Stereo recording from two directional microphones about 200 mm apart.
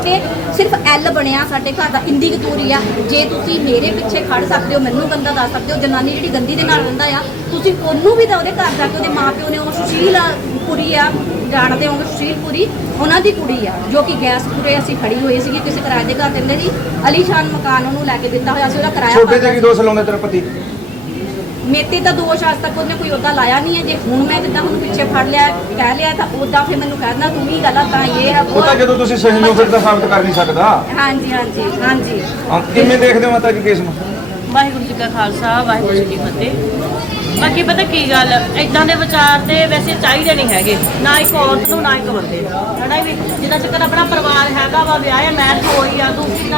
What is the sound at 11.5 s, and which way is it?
A woman's voice, 15° left (ahead or behind).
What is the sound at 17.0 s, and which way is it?
A woman's voice, 15° left (ahead or behind).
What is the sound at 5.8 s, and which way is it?
A woman's voice, 15° left (ahead or behind).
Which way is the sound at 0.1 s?
15° left (ahead or behind).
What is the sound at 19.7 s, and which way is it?
A man's voice, centre (ahead or behind).